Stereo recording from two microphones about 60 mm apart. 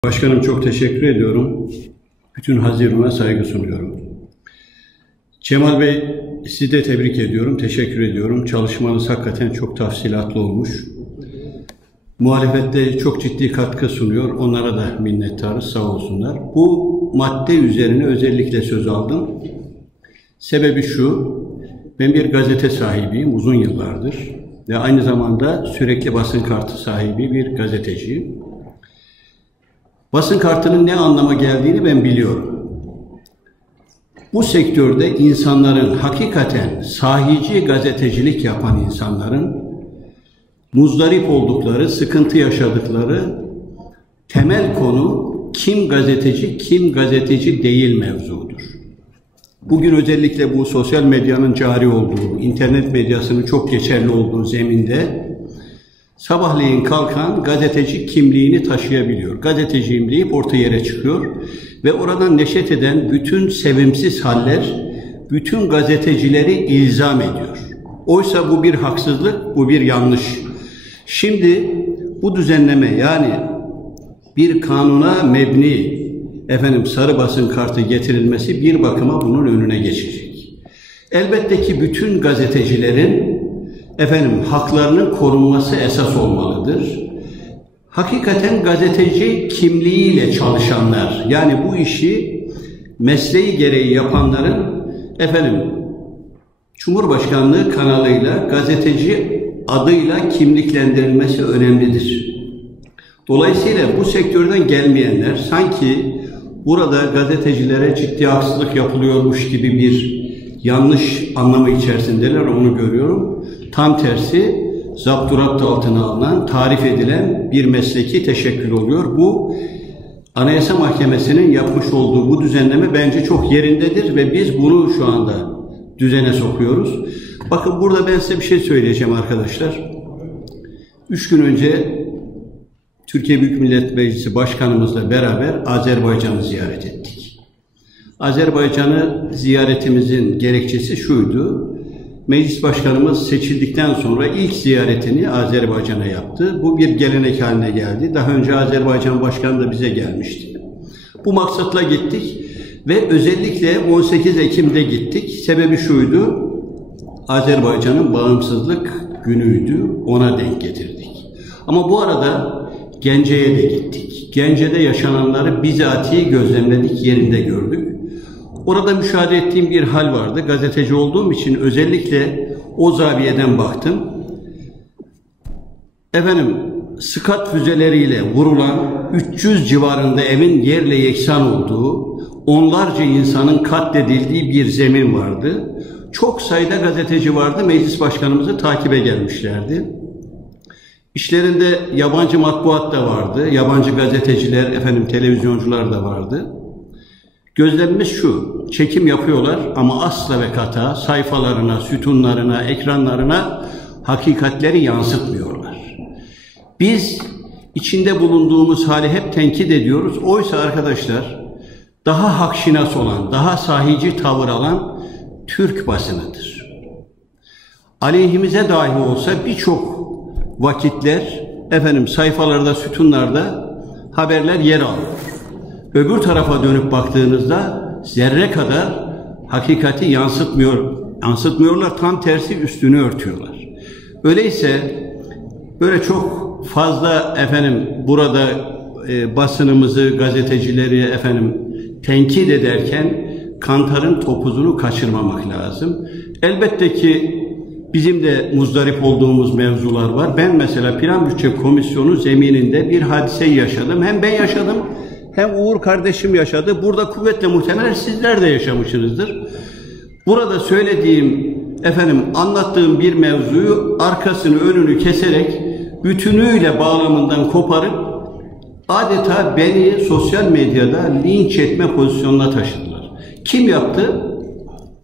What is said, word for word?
Başkanım, çok teşekkür ediyorum. Bütün Haziran'a saygı sunuyorum. Cemal Bey, sizi de tebrik ediyorum, teşekkür ediyorum. Çalışmanız hakikaten çok tafsilatlı olmuş. Muhalefette çok ciddi katkı sunuyor. Onlara da minnettarız, sağ olsunlar. Bu madde üzerine özellikle söz aldım. Sebebi şu, ben bir gazete sahibiyim uzun yıllardır ve aynı zamanda sürekli basın kartı sahibi bir gazeteciyim. Basın kartının ne anlama geldiğini ben biliyorum. Bu sektörde insanların, hakikaten sahici gazetecilik yapan insanların muzdarip oldukları, sıkıntı yaşadıkları temel konu kim gazeteci, kim gazeteci değil mevzudur. Bugün özellikle bu sosyal medyanın cari olduğu, internet medyasının çok geçerli olduğu zeminde sabahleyin kalkan gazeteci kimliğini taşıyabiliyor. Gazeteciyim deyip orta yere çıkıyor ve oradan neşet eden bütün sevimsiz haller bütün gazetecileri ilzam ediyor. Oysa bu bir haksızlık, bu bir yanlış. Şimdi bu düzenleme, yani bir kanuna mebni efendim sarı basın kartı getirilmesi bir bakıma bunun önüne geçecek. Elbette ki bütün gazetecilerin efendim haklarının korunması esas olmalıdır. Hakikaten gazeteci kimliğiyle çalışanlar, yani bu işi mesleği gereği yapanların efendim Cumhurbaşkanlığı kanalıyla gazeteci adıyla kimliklendirilmesi önemlidir. Dolayısıyla bu sektörden gelmeyenler sanki burada gazetecilere ciddi haksızlık yapılıyormuş gibi bir yanlış anlamı içerisindeler, onu görüyorum. Tam tersi, zapturapt altına alınan, tarif edilen bir mesleki teşekkül oluyor. Bu Anayasa Mahkemesi'nin yapmış olduğu bu düzenleme bence çok yerindedir ve biz bunu şu anda düzene sokuyoruz. Bakın burada ben size bir şey söyleyeceğim arkadaşlar. Üç gün önce Türkiye Büyük Millet Meclisi Başkanımızla beraber Azerbaycan'ı ziyaret ettik. Azerbaycan'ı ziyaretimizin gerekçesi şuydu. Meclis Başkanımız seçildikten sonra ilk ziyaretini Azerbaycan'a yaptı. Bu bir gelenek haline geldi. Daha önce Azerbaycan Başkanı da bize gelmişti. Bu maksatla gittik ve özellikle on sekiz Ekim'de gittik. Sebebi şuydu. Azerbaycan'ın bağımsızlık günüydü. Ona denk getirdik. Ama bu arada Gence'ye de gittik. Gence'de yaşananları bizatihi gözlemledik, yerinde gördük. Orada müşahede ettiğim bir hal vardı. Gazeteci olduğum için özellikle o zaviyeden baktım. Efendim, Skat füzeleriyle vurulan üç yüz civarında evin yerle yeksan olduğu, onlarca insanın katledildiği bir zemin vardı. Çok sayıda gazeteci vardı. Meclis Başkanımızı takibe gelmişlerdi. İşlerinde yabancı matbuat da vardı. Yabancı gazeteciler, efendim televizyoncular da vardı. Gözlemimiz şu, çekim yapıyorlar ama asla ve kata sayfalarına, sütunlarına, ekranlarına hakikatleri yansıtmıyorlar. Biz içinde bulunduğumuz hali hep tenkit ediyoruz. Oysa arkadaşlar daha hakşinas olan, daha sahici tavır alan Türk basınıdır. Aleyhimize dahi olsa birçok vakitler efendim sayfalarda, sütunlarda haberler yer alıyor. Öbür tarafa dönüp baktığınızda zerre kadar hakikati yansıtmıyor, yansıtmıyorlar, tam tersi üstünü örtüyorlar. Öyleyse böyle çok fazla efendim burada e, basınımızı, gazetecileri efendim tenkit ederken kantarın topuzunu kaçırmamak lazım. Elbette ki bizim de muzdarip olduğumuz mevzular var. Ben mesela Plan Bütçe Komisyonu zemininde bir hadiseyi yaşadım. Hem ben yaşadım, hem Uğur kardeşim yaşadı. Burada kuvvetle muhtemelen sizler de yaşamışsınızdır. Burada söylediğim, efendim anlattığım bir mevzuyu arkasını önünü keserek bütünüyle bağlamından koparıp adeta beni sosyal medyada linç etme pozisyonuna taşıdılar. Kim yaptı?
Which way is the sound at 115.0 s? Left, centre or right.
Left.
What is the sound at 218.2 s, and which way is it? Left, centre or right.
A man's voice, left.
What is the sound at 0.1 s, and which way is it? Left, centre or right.
A man's voice, left.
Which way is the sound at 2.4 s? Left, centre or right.
Left.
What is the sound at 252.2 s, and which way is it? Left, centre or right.
A man's voice, left.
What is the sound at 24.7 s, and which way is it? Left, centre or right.
A man's voice, left.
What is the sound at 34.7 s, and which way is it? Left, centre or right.
A man's voice, left.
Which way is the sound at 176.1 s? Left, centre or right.
Left.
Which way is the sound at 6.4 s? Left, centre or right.
Left.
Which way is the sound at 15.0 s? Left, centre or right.
Left.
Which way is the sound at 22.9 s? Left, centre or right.
Left.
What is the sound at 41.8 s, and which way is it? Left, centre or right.
A man's voice, left.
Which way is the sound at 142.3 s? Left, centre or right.
Left.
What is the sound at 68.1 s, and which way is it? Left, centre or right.
A man's voice, left.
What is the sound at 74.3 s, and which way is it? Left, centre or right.
A man's voice, left.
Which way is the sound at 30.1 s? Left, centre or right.
Left.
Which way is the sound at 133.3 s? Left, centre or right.
Left.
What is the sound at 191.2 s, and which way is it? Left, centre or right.
A man's voice, left.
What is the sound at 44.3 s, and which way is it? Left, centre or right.
A man's voice, left.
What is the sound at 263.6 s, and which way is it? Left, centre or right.
A man's voice, left.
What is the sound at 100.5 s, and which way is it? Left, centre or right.
A man's voice, left.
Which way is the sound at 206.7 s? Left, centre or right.
Left.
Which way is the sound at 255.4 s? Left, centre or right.
Left.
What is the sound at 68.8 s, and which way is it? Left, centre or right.
A man's voice, left.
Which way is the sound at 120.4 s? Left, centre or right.
Left.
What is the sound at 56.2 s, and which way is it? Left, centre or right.
A man's voice, left.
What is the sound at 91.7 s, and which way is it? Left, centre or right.
A man's voice, left.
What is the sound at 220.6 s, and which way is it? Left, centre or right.
A man's voice, left.